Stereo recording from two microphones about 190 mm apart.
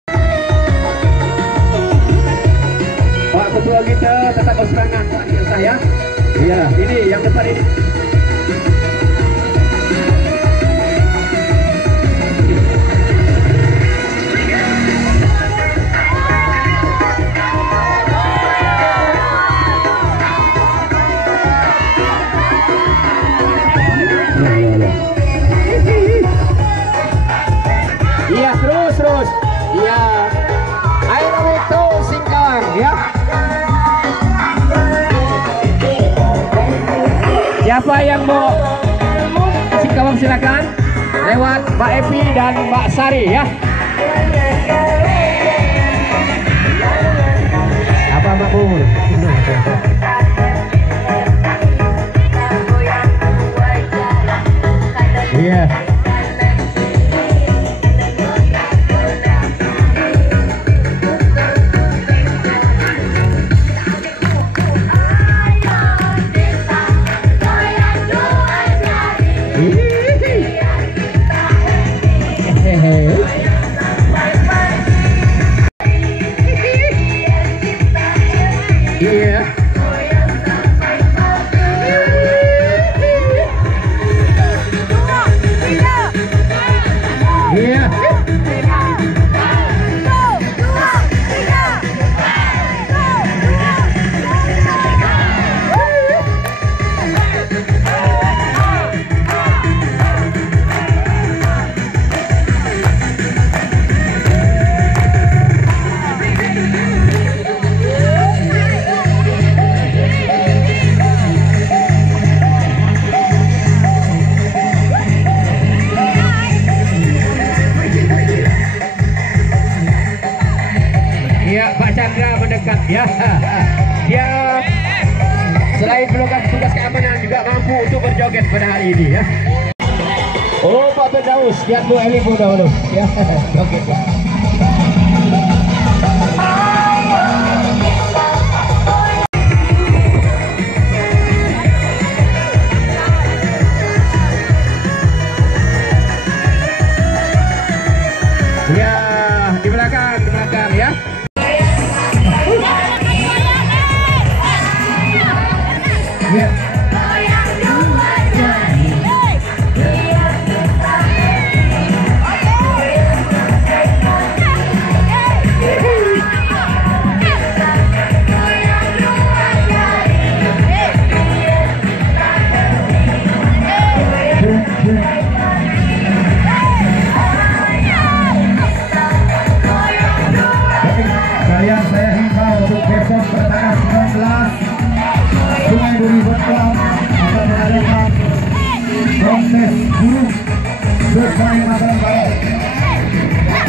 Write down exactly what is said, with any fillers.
Pak Ketua kita tetap bersemangat Pak Dirsah ya. Iya, ini yang depan ini. Iya, terus terus. Iya. Aerobik tuh singkawan ya. Siapa yang mau singkawang silakan lewat Mbak Evi dan Mbak Sari ya. Apa Mbak Pur? Iya. Ya, dia selain melakukan tugas keamanan juga mampu untuk berjoget pada hari ini ya. Oh Pak Firdaus, lihat Bu Eli pun dahulu ya, joget Pak. Ya, di belakang, di belakang ya. Ya. Saya saya himbau untuk besok pertanggal sembilan belas Sungai Duri Berkelam akan mengadakan kontes guru bermain Mataram Barat.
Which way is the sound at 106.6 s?
55° left (ahead or behind).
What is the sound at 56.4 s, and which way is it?
Music, 25° left (ahead or behind).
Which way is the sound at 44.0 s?
5° left (ahead or behind).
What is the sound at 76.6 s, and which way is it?
Music, 55° left (ahead or behind).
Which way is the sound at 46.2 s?
55° left (ahead or behind).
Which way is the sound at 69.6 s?
50° left (ahead or behind).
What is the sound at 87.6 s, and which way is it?
Speech, 60° left (ahead or behind).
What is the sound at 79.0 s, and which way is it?
Music, 55° left (ahead or behind).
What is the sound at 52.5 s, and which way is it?
Music, 10° right (ahead or behind).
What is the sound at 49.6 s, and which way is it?
Music, 10° right (ahead or behind).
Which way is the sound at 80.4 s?
50° left (ahead or behind).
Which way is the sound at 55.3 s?
5° left (ahead or behind).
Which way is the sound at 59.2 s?
50° left (ahead or behind).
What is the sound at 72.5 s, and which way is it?
Music, 30° left (ahead or behind).